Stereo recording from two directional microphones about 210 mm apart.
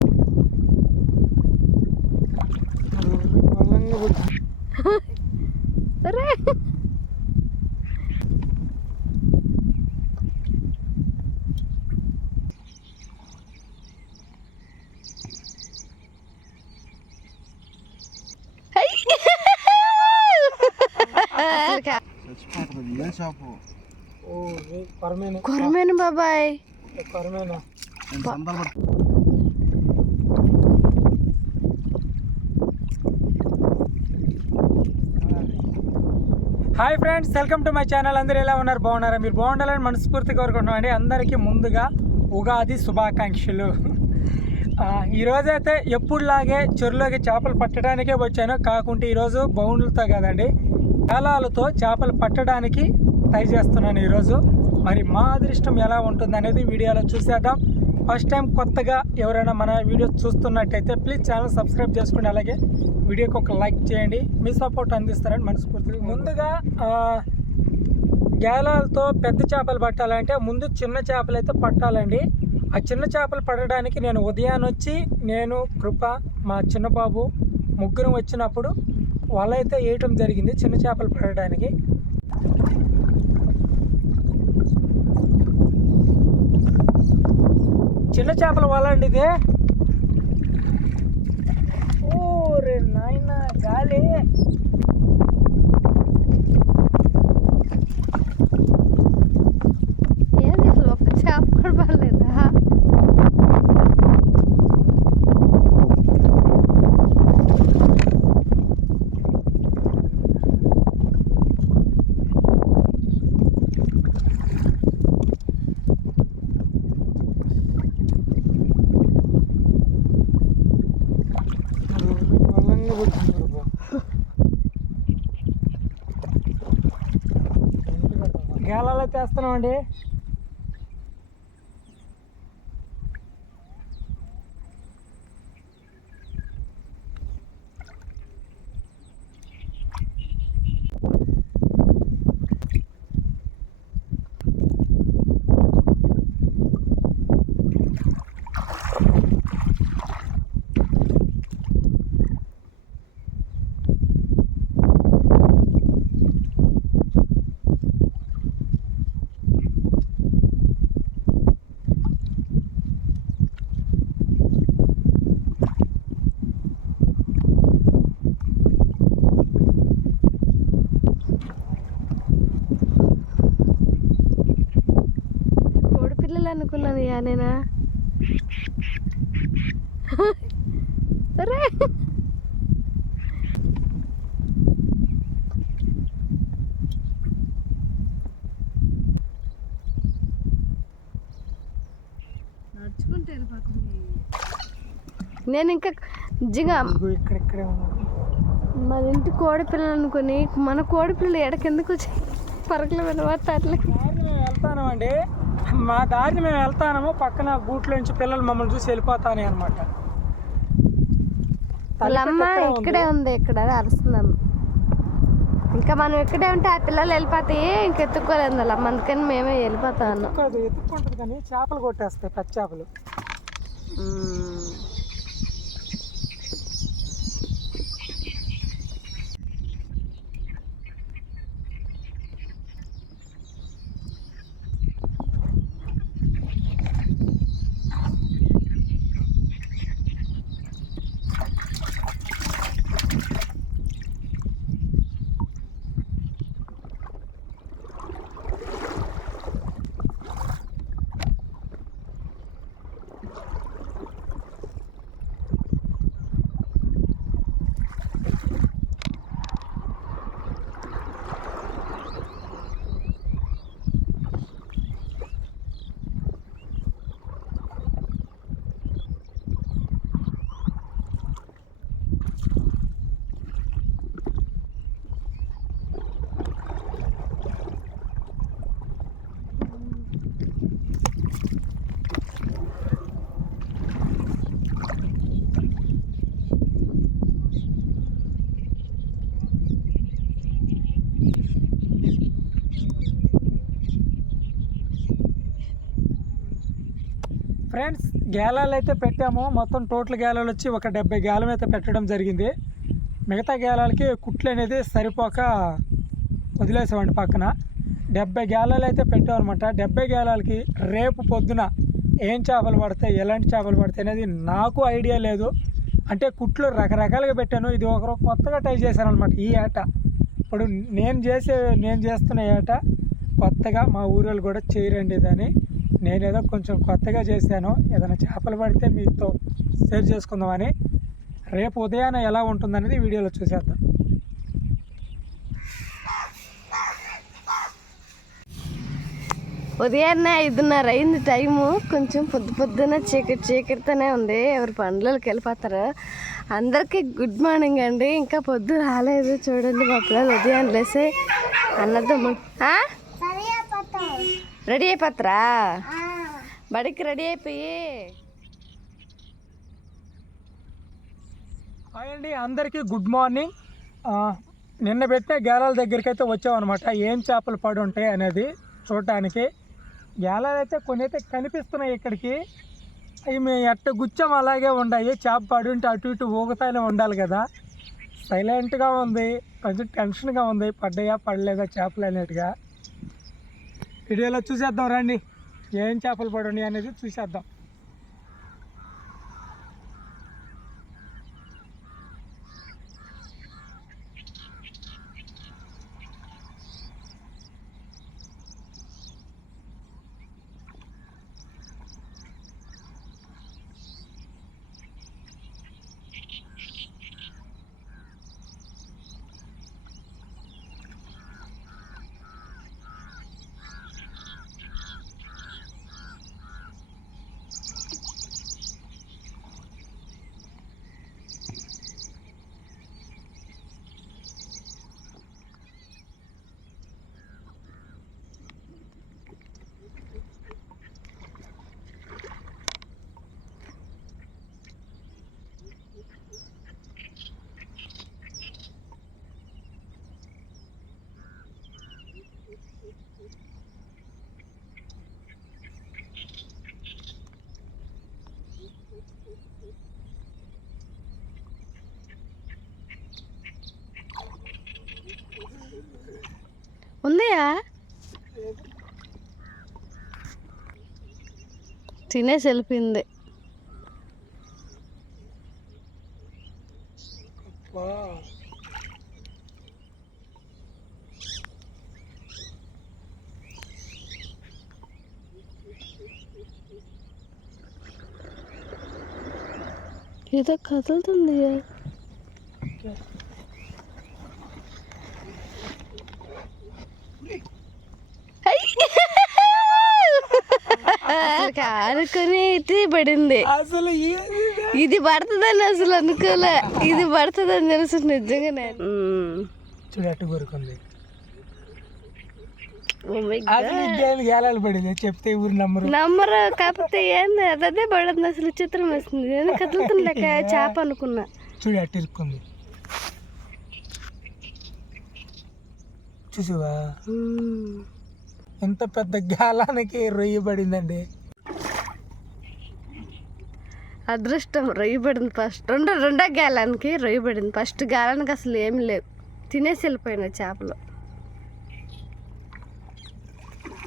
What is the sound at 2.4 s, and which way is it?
Boat, 25° right (ahead or behind).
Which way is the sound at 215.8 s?
10° right (ahead or behind).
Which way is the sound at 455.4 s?
25° left (ahead or behind).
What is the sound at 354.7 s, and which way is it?
Speech, 5° left (ahead or behind).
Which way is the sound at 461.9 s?
10° left (ahead or behind).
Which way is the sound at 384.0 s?
15° left (ahead or behind).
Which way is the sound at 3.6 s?
Centre (ahead or behind).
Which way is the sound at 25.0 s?
25° right (ahead or behind).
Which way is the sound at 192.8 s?
40° left (ahead or behind).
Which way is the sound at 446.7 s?
Centre (ahead or behind).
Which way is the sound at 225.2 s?
25° left (ahead or behind).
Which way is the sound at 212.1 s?
Centre (ahead or behind).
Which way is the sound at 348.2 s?
Centre (ahead or behind).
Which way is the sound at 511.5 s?
30° left (ahead or behind).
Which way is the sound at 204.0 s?
30° left (ahead or behind).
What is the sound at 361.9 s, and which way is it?
Speech, 15° left (ahead or behind).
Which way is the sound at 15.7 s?
30° left (ahead or behind).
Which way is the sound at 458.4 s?
30° left (ahead or behind).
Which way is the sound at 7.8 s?
15° left (ahead or behind).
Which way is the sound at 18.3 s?
30° left (ahead or behind).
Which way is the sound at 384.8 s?
5° left (ahead or behind).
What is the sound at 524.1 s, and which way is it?
Speech, centre (ahead or behind).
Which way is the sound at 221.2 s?
25° right (ahead or behind).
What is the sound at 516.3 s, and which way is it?
Speech, 25° left (ahead or behind).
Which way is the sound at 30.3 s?
5° left (ahead or behind).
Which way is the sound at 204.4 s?
10° left (ahead or behind).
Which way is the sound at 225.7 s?
40° left (ahead or behind).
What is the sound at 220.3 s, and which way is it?
Speech, 35° right (ahead or behind).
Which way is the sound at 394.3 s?
45° left (ahead or behind).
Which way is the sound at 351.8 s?
5° left (ahead or behind).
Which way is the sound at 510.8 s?
5° right (ahead or behind).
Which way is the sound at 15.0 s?
30° left (ahead or behind).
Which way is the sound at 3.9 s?
20° left (ahead or behind).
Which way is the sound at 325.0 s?
5° left (ahead or behind).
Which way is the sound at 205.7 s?
5° right (ahead or behind).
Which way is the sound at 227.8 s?
Centre (ahead or behind).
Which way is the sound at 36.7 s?
Centre (ahead or behind).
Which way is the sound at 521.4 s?
30° right (ahead or behind).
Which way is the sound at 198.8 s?
20° right (ahead or behind).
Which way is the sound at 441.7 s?
35° right (ahead or behind).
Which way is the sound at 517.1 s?
10° left (ahead or behind).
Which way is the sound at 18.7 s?
10° left (ahead or behind).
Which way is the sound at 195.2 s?
Centre (ahead or behind).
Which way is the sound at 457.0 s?
Centre (ahead or behind).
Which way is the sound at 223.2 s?
Centre (ahead or behind).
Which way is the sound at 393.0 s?
20° right (ahead or behind).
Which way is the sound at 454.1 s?
25° left (ahead or behind).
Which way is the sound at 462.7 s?
15° left (ahead or behind).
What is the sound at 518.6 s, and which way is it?
Speech, 20° left (ahead or behind).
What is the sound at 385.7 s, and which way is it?
Speech, 20° left (ahead or behind).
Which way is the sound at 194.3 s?
20° left (ahead or behind).